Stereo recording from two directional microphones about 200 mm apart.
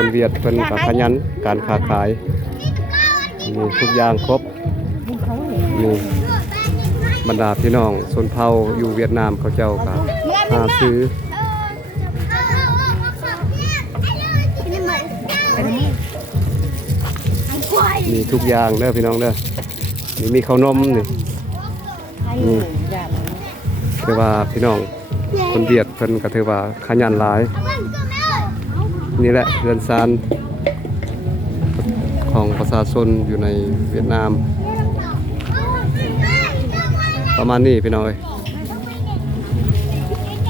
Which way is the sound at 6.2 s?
50° left (ahead or behind).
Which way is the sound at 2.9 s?
40° left (ahead or behind).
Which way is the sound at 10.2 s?
35° right (ahead or behind).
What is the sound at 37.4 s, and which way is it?
Speech, centre (ahead or behind).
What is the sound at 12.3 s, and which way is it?
Children playing, 50° left (ahead or behind).